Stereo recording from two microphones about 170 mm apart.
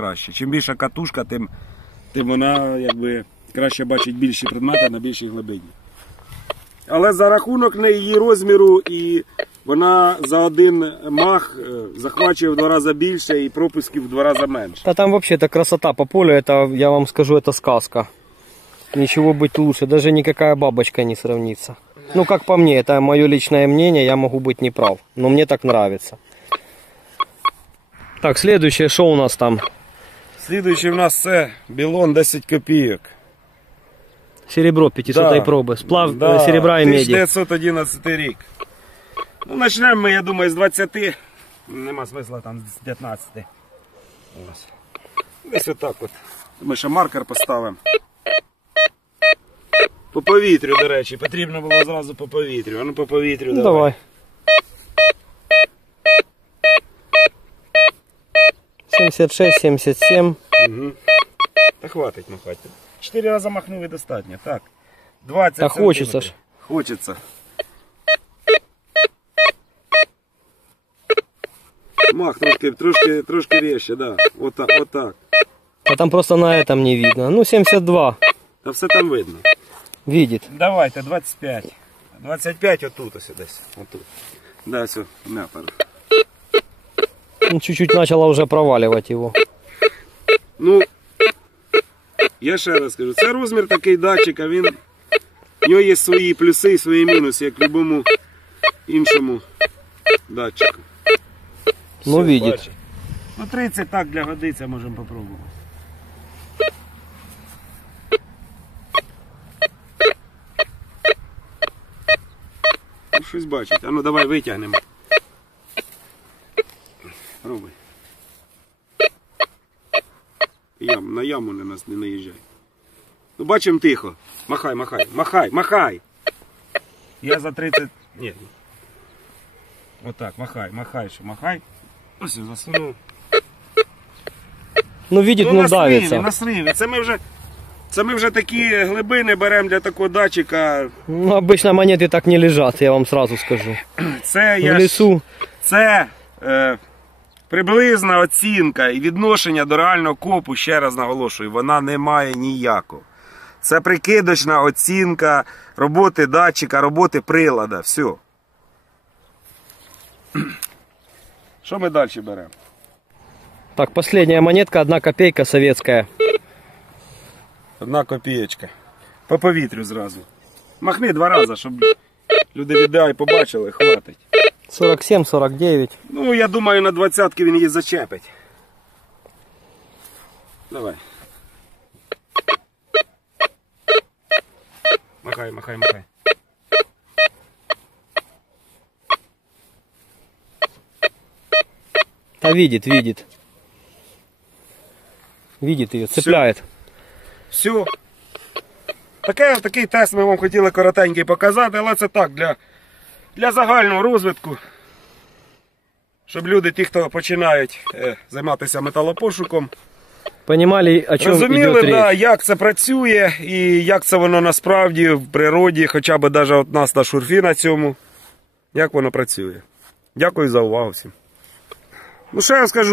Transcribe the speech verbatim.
краще. Чим більша катушка, тим, тим вона якби краще бачить більші предмети на більшій глибині. Але за рахунок її розміру і вона за один мах захвачує в два рази більше і пропусків в два рази менше. Та там взагалі красота по полю, это, я вам скажу, это сказка. Ничего быть лучше, даже никакая бабочка не сравнится. Ну, как по мне, это мое личное мнение, я могу быть неправ, но мне так нравится. Так, следующее, что у нас там? Следующее у нас це Білон десять копійок. Серебро пятисотой да. проби, сплав да. серебра і меди. тисяча дев'ятсот одинадцятий рік. Ну, почнемо ми, я думаю, з двадцяти, нема смисла там з п'ятнадцяти. Ось. Десь отак от. Ми ще маркер поставимо. По повітрю, до речі, потрібно було зразу по повітрю. А ну по повітрю давай. Давай. сімдесят шість, сімдесят сім. Угу. Та хватить махати. Чотири рази махнули достатньо. Так. двадцять. Та хочеться ж. Хочеться. Мах трошки, трошки, трошки резче, да. Вот так, вот так. А там просто на этом не видно. Ну, сімдесят два. Та все там видно. Видит. Давайте, двадцять п'ять. двадцять п'ять отут ось десь. Отут. Да, все, напор. Чуть-чуть начало уже проваливать его. Ну, я ще раз скажу, це розмір такий датчика, він, в нього є свої плюси і свої мінуси, як в будь-якому іншому датчику. Ну, все, видит. Бачить. Ну, тридцять так для годиться можемо попробувати. Ну, щось бачить. А ну, давай витягнемо. Пробуй. Ям, на яму на нас не наїжджай. Ну, бачимо тихо. Махай, махай, махай, махай. Я за тридцять... Ні. Отак, махай, махай, що махай. Ось, засунув. Ну, видить, ну, ну давиться. На сриві, це ми вже... Це ми вже такі глибини беремо для такого датчика. Ну, обично монети так не лежать, я вам сразу скажу. Це, я в лісу. Це е, приблизна оцінка і відношення до реального копу, ще раз наголошую, вона не має ніякого. Це прикидочна оцінка роботи датчика, роботи прилада, все. Що ми далі беремо? Так, последняя монетка, одна копейка советская. Одна копієчка. По повітрю зразу. Махни два рази, щоб люди відео побачили, хватить. сорок сім, сорок дев'ять. Ну, я думаю, на двадцятки він її зачепить. Давай. Махай, махай, махай. А видит, видит. Видит ее, цепляет. Все. Таке, такий тест ми вам хотіли коротенький показати, але це так, для, для загального розвитку. Щоб люди, ті, хто починають е, займатися металопошуком, понімали, о чому розуміли, да, як це працює і як це воно насправді в природі, хоча б навіть от нас на шурфі на цьому, як воно працює. Дякую за увагу всім. Ну, що я скажу.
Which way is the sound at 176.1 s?
Centre (ahead or behind).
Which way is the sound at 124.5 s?
5° right (ahead or behind).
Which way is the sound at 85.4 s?
15° right (ahead or behind).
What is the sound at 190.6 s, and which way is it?
Fowl, 20° right (ahead or behind).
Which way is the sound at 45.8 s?
5° right (ahead or behind).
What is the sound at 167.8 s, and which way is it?
Speech, 30° right (ahead or behind).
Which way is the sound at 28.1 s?
Centre (ahead or behind).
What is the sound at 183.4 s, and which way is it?
Rodents, 15° right (ahead or behind).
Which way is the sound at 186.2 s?
15° right (ahead or behind).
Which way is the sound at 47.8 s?
25° right (ahead or behind).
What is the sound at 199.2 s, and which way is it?
Speech, centre (ahead or behind).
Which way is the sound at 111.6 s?
20° right (ahead or behind).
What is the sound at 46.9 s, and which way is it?
Speech, 20° right (ahead or behind).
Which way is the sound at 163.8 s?
5° right (ahead or behind).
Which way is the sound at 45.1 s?
5° right (ahead or behind).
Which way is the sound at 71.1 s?
10° right (ahead or behind).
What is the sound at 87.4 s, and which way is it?
Speech, 5° right (ahead or behind).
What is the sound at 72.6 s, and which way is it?
Speech, 15° left (ahead or behind).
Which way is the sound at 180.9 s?
30° right (ahead or behind).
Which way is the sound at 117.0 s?
Centre (ahead or behind).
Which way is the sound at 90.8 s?
10° right (ahead or behind).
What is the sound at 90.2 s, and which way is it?
Telephone dialing, centre (ahead or behind).